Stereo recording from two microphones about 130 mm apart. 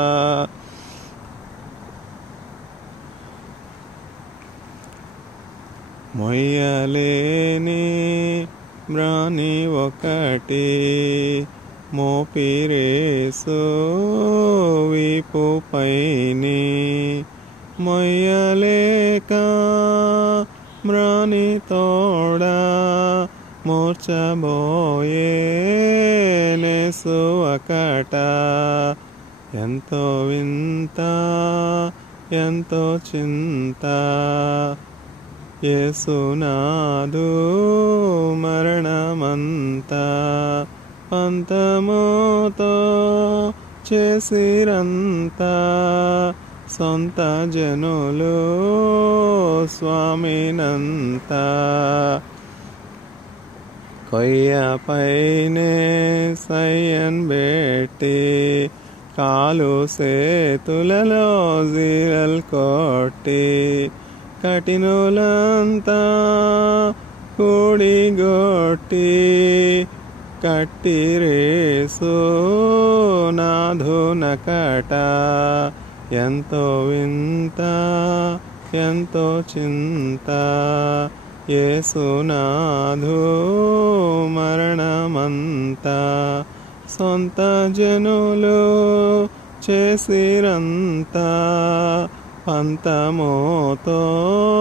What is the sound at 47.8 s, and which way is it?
Mantra, 60° right (ahead or behind).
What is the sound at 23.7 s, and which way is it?
Mantra, 60° right (ahead or behind).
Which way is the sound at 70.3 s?
50° right (ahead or behind).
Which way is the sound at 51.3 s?
45° right (ahead or behind).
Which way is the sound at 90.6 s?
75° right (ahead or behind).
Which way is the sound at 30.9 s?
50° right (ahead or behind).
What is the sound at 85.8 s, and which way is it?
Speech, 50° right (ahead or behind).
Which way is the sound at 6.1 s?
55° right (ahead or behind).